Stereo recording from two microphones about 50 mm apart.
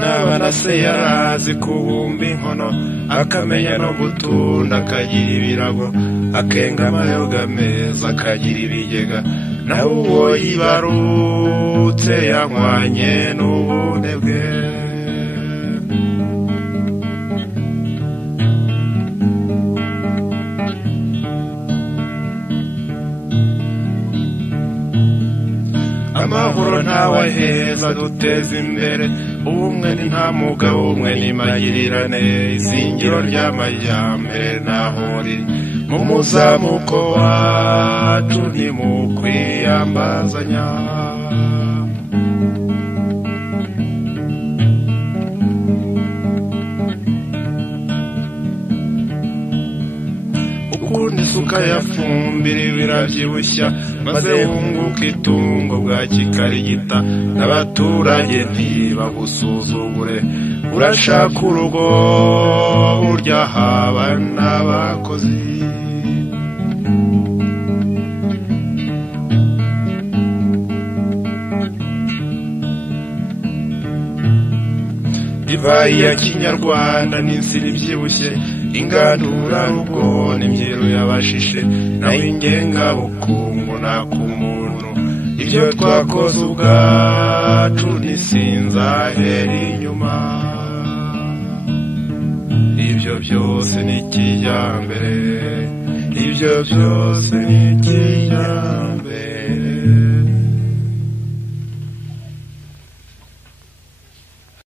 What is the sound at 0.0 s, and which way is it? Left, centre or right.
Music, left.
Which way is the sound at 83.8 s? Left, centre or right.
Left.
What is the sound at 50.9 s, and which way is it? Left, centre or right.
Music, left.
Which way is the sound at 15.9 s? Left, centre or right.
Left.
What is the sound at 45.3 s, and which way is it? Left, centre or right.
Music, left.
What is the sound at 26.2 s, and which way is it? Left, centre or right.
Mantra, left.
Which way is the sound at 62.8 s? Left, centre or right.
Left.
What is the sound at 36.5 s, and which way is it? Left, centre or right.
Mantra, left.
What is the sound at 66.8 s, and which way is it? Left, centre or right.
Music, left.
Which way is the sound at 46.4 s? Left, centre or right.
Left.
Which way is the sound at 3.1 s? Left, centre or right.
Left.